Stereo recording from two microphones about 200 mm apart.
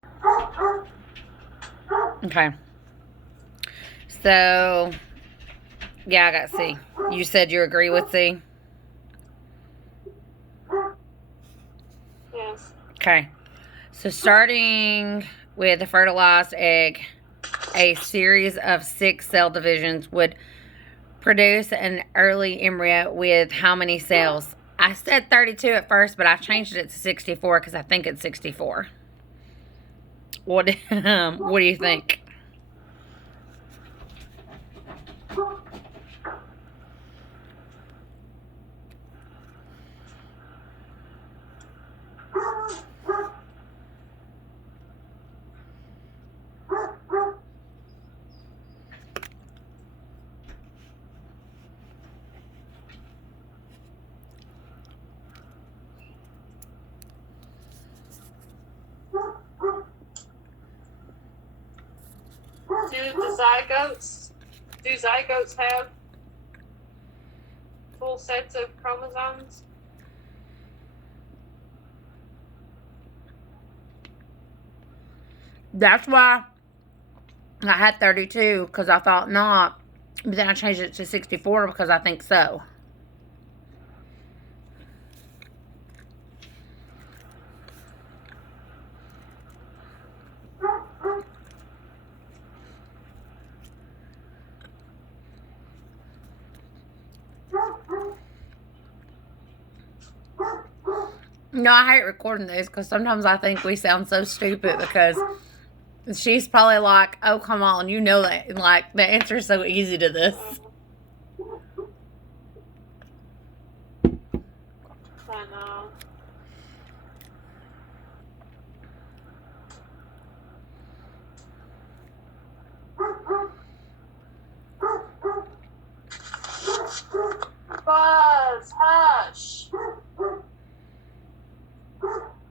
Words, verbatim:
Okay. So, yeah, I got C. You said you agree with C? Yes. Okay. So, starting with the fertilized egg, a series of six cell divisions would produce an early embryo with how many cells? I said thirty-two at first, but I changed it to sixty-four because I think it's sixty-four. What, um, what do you think? Do the zygotes, do zygotes have full sets of chromosomes? That's why I had thirty-two, because I thought not. But then I changed it to sixty-four because I think so. No, I hate recording this because sometimes I think we sound so stupid because she's probably like, oh, come on, you know that. Like, the answer is so easy to this. I know. Buzz, hush.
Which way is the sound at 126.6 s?
25° right (ahead or behind).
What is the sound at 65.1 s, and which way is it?
Speech, 20° right (ahead or behind).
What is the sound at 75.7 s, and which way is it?
A woman's voice, 15° left (ahead or behind).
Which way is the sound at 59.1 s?
20° right (ahead or behind).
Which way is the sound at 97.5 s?
15° right (ahead or behind).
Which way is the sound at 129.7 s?
20° right (ahead or behind).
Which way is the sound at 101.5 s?
20° left (ahead or behind).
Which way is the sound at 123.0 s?
20° right (ahead or behind).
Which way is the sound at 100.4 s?
15° right (ahead or behind).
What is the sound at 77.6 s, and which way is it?
A woman's voice, 15° left (ahead or behind).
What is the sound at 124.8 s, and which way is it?
Dog, 15° right (ahead or behind).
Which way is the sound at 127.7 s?
20° right (ahead or behind).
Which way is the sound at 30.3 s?
Centre (ahead or behind).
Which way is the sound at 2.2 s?
5° left (ahead or behind).